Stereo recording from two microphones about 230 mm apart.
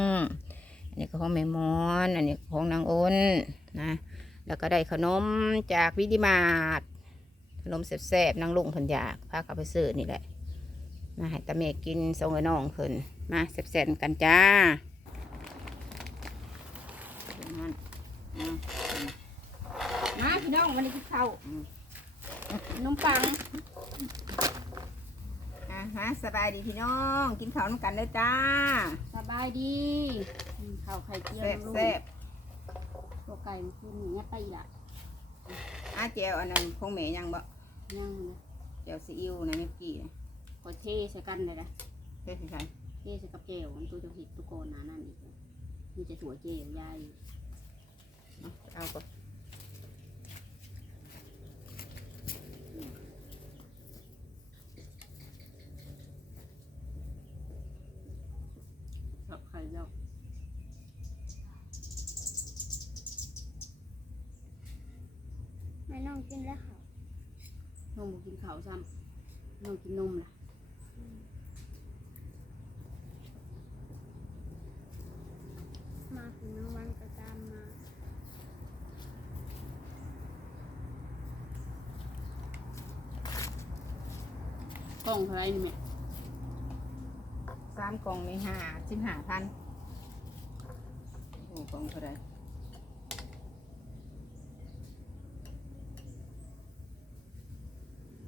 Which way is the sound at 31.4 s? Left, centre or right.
Centre.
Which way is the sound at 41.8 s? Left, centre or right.
Centre.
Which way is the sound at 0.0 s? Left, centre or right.
Centre.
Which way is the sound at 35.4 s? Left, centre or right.
Centre.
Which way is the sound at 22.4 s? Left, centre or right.
Centre.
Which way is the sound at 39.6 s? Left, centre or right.
Centre.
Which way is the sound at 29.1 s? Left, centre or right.
Centre.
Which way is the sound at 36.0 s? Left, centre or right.
Centre.